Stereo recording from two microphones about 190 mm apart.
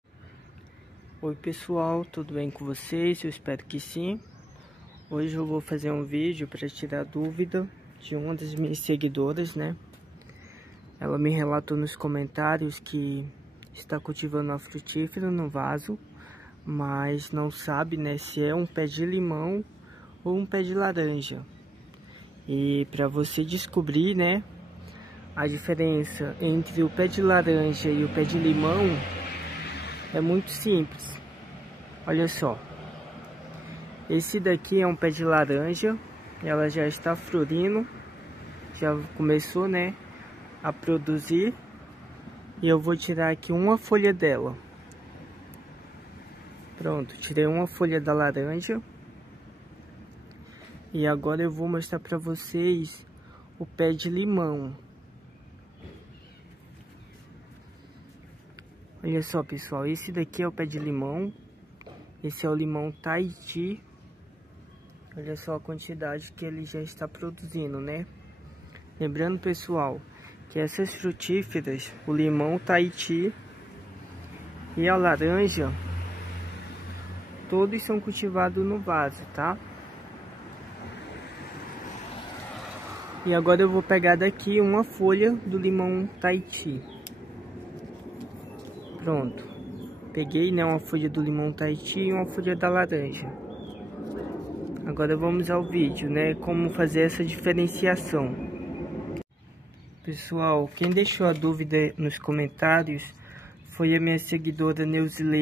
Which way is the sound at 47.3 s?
15° right (ahead or behind).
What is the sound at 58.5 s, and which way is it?
Speech, 15° right (ahead or behind).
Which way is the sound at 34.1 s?
15° right (ahead or behind).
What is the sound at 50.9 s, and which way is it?
Speech, 20° right (ahead or behind).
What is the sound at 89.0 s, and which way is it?
Speech, 15° right (ahead or behind).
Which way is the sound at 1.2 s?
5° left (ahead or behind).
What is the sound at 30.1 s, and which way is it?
Speech, 20° right (ahead or behind).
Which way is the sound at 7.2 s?
25° right (ahead or behind).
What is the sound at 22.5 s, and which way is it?
Speech, 30° right (ahead or behind).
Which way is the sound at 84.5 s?
15° right (ahead or behind).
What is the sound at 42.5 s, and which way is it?
Speech, 20° right (ahead or behind).